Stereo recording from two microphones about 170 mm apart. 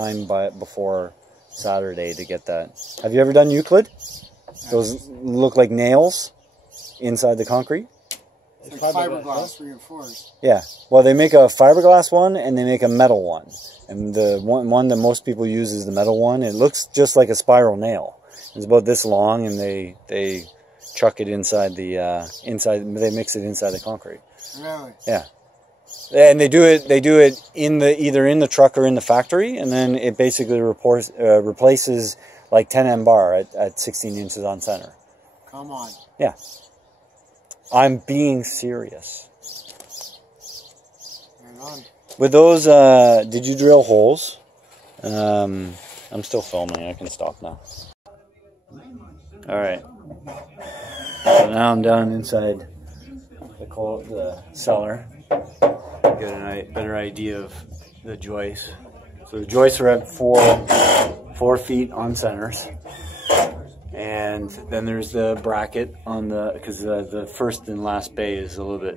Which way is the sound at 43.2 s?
30° right (ahead or behind).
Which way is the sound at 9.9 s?
20° right (ahead or behind).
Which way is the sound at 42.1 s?
10° right (ahead or behind).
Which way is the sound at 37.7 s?
10° right (ahead or behind).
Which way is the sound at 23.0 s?
15° right (ahead or behind).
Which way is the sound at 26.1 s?
5° right (ahead or behind).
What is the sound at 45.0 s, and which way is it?
Speech, 5° right (ahead or behind).